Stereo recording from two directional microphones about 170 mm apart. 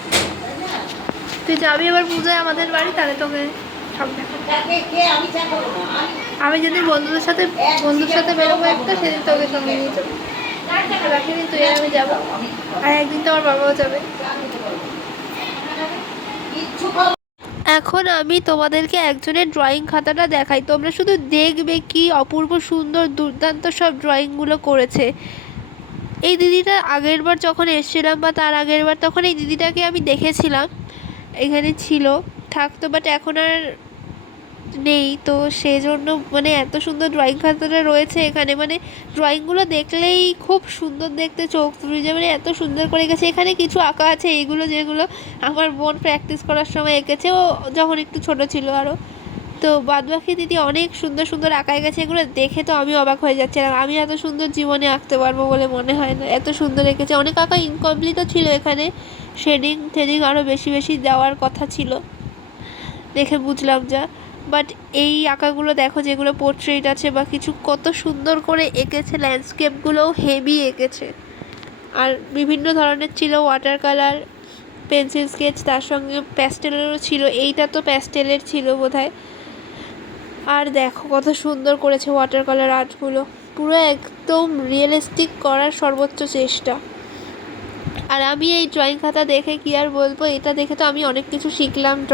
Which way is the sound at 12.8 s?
15° right (ahead or behind).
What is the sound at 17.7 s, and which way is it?
Speech, 70° left (ahead or behind).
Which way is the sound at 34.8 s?
55° left (ahead or behind).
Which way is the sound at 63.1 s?
40° left (ahead or behind).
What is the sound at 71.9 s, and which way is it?
A woman's voice, 35° left (ahead or behind).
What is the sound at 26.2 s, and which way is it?
Speech, 60° left (ahead or behind).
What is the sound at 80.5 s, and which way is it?
Speech, 40° left (ahead or behind).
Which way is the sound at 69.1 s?
45° left (ahead or behind).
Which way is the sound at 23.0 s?
50° left (ahead or behind).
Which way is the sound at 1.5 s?
15° right (ahead or behind).